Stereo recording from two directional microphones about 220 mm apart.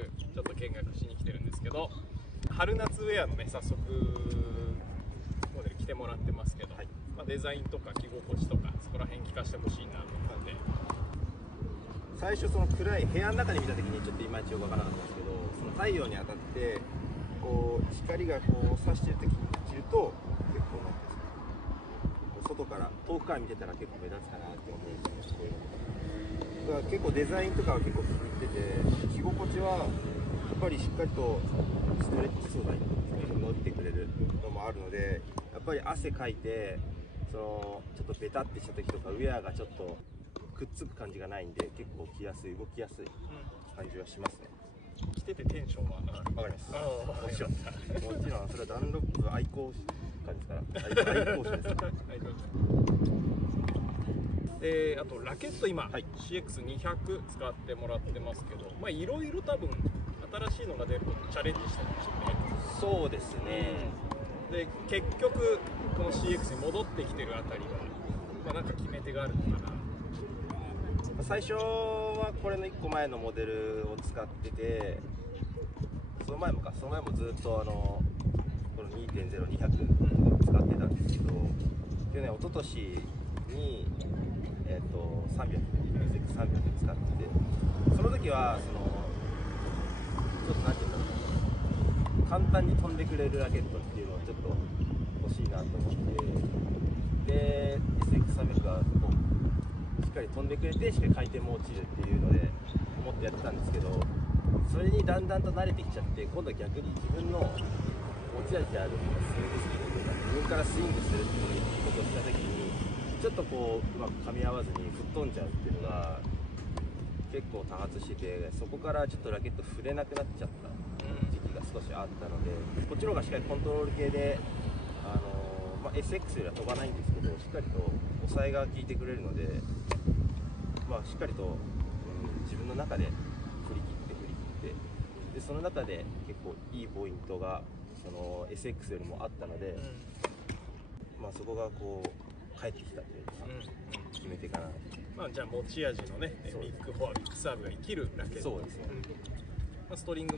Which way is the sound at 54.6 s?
5° left (ahead or behind).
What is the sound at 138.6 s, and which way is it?
Speech, 5° right (ahead or behind).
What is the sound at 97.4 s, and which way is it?
Speech, 5° right (ahead or behind).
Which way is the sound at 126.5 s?
30° right (ahead or behind).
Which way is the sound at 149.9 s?
5° left (ahead or behind).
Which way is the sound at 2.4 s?
Centre (ahead or behind).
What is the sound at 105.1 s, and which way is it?
Speech, 5° right (ahead or behind).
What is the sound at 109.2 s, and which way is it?
Vehicle, 5° left (ahead or behind).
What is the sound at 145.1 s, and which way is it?
Speech, 5° left (ahead or behind).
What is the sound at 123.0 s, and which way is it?
Speech, 5° right (ahead or behind).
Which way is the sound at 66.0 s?
20° left (ahead or behind).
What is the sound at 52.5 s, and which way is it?
Speech, 20° right (ahead or behind).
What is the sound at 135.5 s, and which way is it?
Speech, 5° right (ahead or behind).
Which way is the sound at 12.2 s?
5° right (ahead or behind).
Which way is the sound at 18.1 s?
5° right (ahead or behind).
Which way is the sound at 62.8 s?
5° right (ahead or behind).